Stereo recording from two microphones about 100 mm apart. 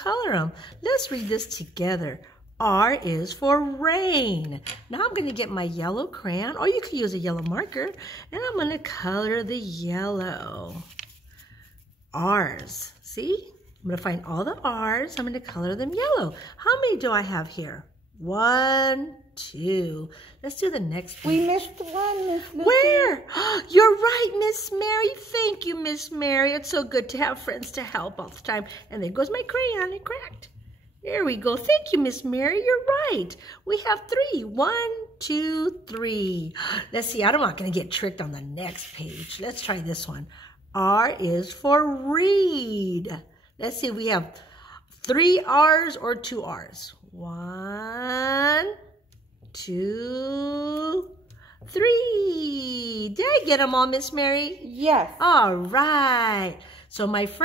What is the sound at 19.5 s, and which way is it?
Speech, 50° left (ahead or behind).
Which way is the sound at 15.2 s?
45° left (ahead or behind).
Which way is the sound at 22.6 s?
40° left (ahead or behind).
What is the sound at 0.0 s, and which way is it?
Speech, 45° left (ahead or behind).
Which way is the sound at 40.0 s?
40° left (ahead or behind).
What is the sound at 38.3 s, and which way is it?
Speech, 65° left (ahead or behind).